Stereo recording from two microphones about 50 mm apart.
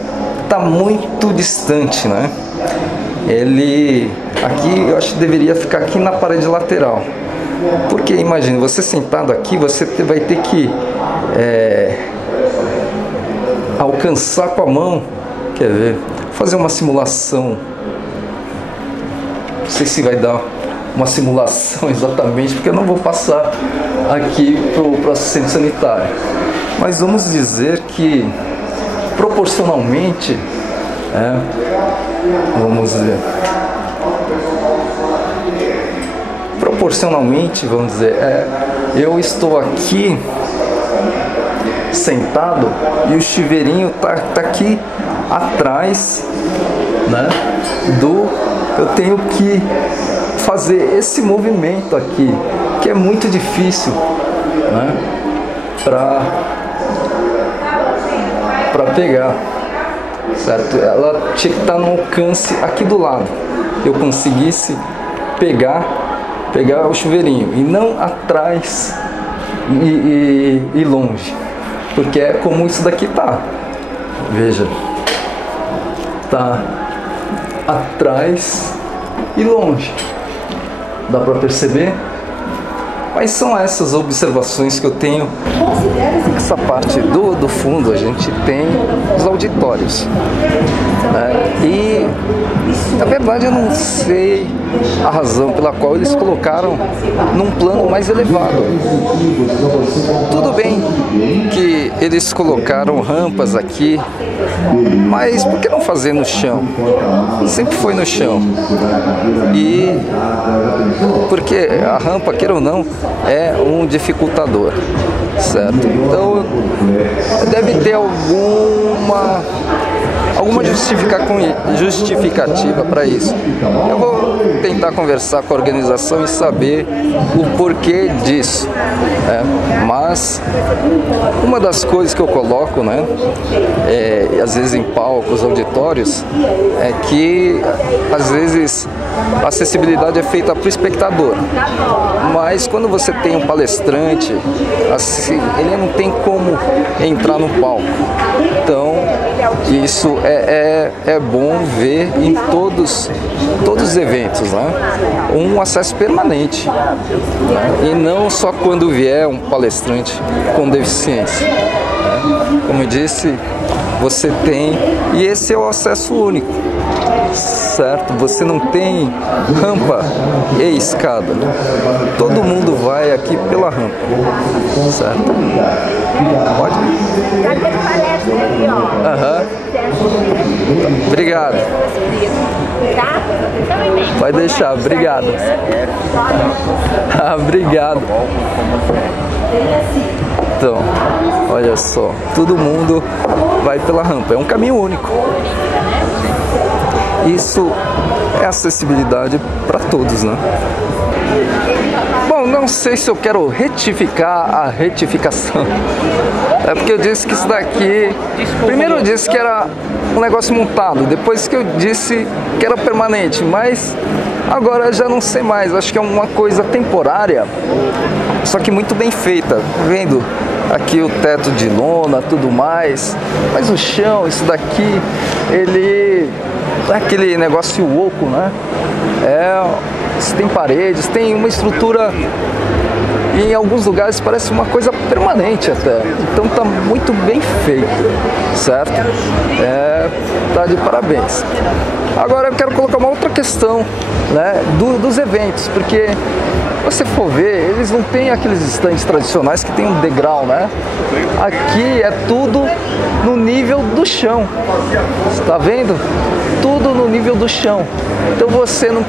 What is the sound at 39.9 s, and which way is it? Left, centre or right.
Speech, left.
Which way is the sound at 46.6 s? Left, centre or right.
Centre.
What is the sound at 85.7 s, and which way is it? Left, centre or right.
Speech, centre.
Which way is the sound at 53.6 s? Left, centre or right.
Centre.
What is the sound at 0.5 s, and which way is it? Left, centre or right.
A man's voice, centre.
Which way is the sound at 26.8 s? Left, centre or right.
Left.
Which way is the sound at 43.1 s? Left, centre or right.
Left.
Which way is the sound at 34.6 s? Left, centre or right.
Centre.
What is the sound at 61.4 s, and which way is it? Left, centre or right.
Speech, centre.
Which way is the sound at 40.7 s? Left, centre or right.
Centre.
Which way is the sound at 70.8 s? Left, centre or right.
Centre.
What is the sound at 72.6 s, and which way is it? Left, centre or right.
Speech, left.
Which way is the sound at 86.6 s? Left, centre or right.
Centre.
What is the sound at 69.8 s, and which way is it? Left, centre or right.
Music, centre.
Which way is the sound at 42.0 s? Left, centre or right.
Centre.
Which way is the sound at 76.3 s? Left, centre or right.
Left.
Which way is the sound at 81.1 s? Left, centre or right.
Centre.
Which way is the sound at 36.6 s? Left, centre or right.
Centre.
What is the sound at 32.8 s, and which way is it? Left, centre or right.
Speech, left.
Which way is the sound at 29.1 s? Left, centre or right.
Centre.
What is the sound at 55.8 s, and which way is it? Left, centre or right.
Speech, centre.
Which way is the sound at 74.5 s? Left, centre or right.
Left.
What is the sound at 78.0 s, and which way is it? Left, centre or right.
Speech, centre.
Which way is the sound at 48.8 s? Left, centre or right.
Left.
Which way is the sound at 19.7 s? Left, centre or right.
Centre.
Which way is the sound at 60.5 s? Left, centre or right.
Centre.